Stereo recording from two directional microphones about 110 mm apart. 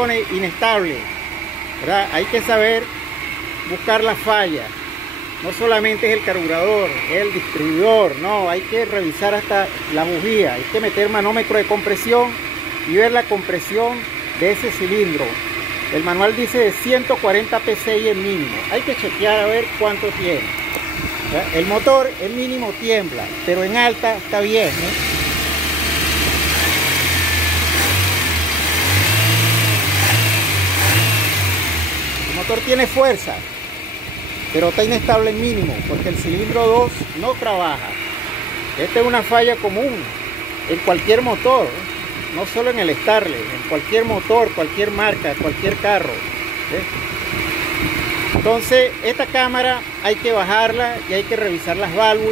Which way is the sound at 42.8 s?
15° left (ahead or behind).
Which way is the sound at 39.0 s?
15° left (ahead or behind).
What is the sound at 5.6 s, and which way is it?
Speech, 15° left (ahead or behind).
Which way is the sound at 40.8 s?
15° left (ahead or behind).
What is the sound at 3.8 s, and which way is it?
Speech, 15° left (ahead or behind).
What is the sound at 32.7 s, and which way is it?
Speech, 25° right (ahead or behind).